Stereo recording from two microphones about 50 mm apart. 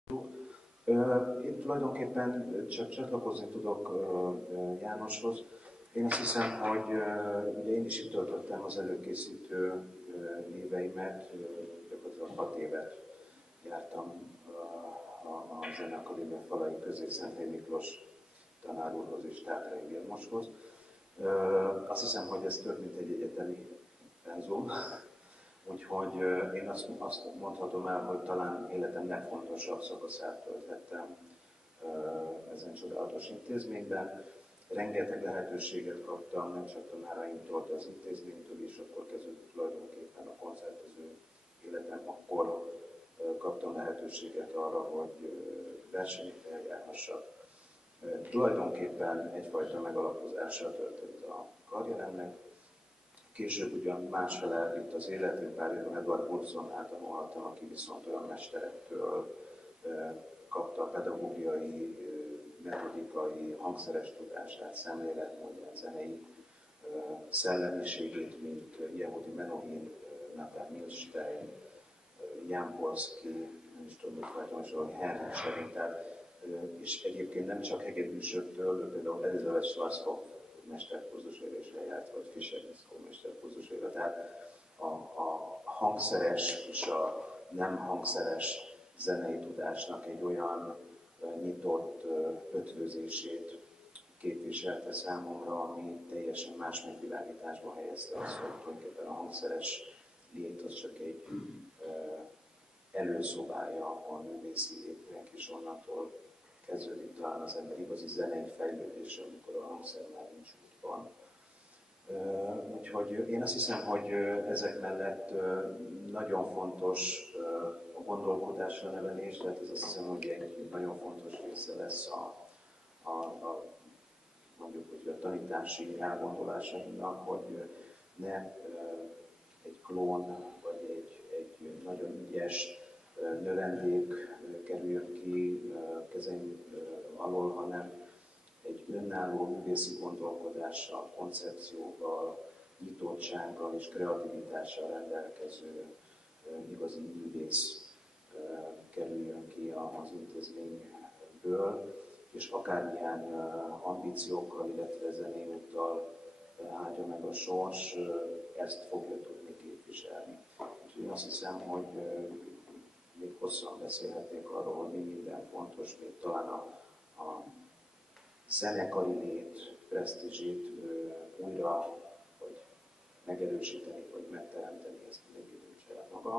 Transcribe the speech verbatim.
Én tulajdonképpen csak csatlakozni tudok Jánoshoz. Én azt hiszem, hogy ugye én is itt töltöttem az előkészítő éveimet, gyakorlatilag hat évet jártam a Zeneakadémia falai közé Szentély Miklós tanár úrhoz és Tátrai Vilmoshoz. Azt hiszem, hogy ez több, mint egy egyetemi penzum. Úgyhogy én azt, azt mondhatom el, hogy talán életem legfontosabb szakaszát tölthettem ezen csodálatos intézményben. Rengeteg lehetőséget kaptam, nem csak tanáraimtól, de az intézménytől is, akkor kezdődött tulajdonképpen a koncertező életem. Akkor kaptam lehetőséget arra, hogy versenyekre járhassak. Tulajdonképpen egyfajta megalapozással töltött a karrieremnek. Később ugyan másfele elvitt az élet, én pár évben Edward Burson átanulhattam, aki viszont olyan mesterektől kapta a pedagógiai, metodikai, hangszeres tudását, szemléletmódját, zenei szellemiségét, mint Yehudi Menuhin, Nathan Milstein, Jan Polsky, nem is tudom, hogy fajtam sorolni, Henry Sherry, és egyébként nem csak hegedűsöktől, például Elizabeth Schwarzkopf mesterkurzusére is lejárt, vagy Fischer Diszkó mesterkurzusére. Tehát a, a hangszeres és a nem hangszeres zenei tudásnak egy olyan nyitott ötvözését képviselte számomra, ami teljesen más megvilágításba helyezte azt, hogy tulajdonképpen a hangszeres lét az csak egy előszobája a művészi létnek, és onnantól kezdődik talán az ember igazi zenei fejlődése, amikor a hangszer már nincs útban. Úgyhogy én azt hiszem, hogy ezek mellett nagyon fontos a gondolkodásra nevelés, tehát ez azt hiszem, hogy egy nagyon fontos része lesz a, a, a mondjuk, hogy a tanítási elgondolásainknak, hogy ne egy klón vagy egy, egy nagyon ügyes növendék kerüljön ki kezeim alól, hanem egy önálló művészi gondolkodással, koncepcióval, nyitottsággal és kreativitással rendelkező igazi művész kerüljön ki az intézményből, és akármilyen ambíciókkal, illetve zenéúttal áldja meg a sors, ezt fogja tudni képviselni. Úgyhogy én azt hiszem, hogy még hosszan beszélhetnék arról, hogy mi minden fontos, még talán a, a zenekari lét presztízsét újra, vagy megerősíteni, vagy megteremteni, ezt még időt saját magam.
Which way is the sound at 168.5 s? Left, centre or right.
Right.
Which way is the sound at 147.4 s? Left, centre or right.
Right.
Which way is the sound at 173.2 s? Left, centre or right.
Right.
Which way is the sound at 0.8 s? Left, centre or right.
Right.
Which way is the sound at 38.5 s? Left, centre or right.
Centre.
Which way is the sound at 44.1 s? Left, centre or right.
Centre.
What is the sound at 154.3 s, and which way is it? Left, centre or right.
Bird, centre.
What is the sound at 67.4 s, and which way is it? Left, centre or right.
A man's voice, centre.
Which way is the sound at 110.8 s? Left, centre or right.
Centre.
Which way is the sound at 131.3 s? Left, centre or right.
Centre.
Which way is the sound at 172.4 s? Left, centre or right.
Centre.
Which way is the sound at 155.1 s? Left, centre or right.
Centre.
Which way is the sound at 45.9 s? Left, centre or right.
Right.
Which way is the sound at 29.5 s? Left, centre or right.
Right.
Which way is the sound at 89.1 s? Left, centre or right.
Centre.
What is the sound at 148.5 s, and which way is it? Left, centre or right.
A man's voice, centre.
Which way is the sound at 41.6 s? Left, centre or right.
Centre.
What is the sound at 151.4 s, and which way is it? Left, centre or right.
A man's voice, centre.